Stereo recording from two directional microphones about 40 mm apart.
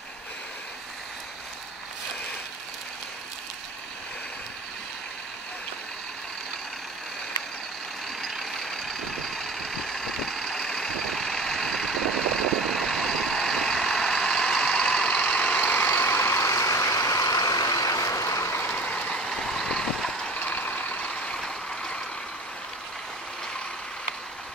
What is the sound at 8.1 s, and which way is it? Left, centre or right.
Vehicle, centre.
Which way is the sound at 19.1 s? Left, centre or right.
Left.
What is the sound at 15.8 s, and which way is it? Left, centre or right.
Vehicle, left.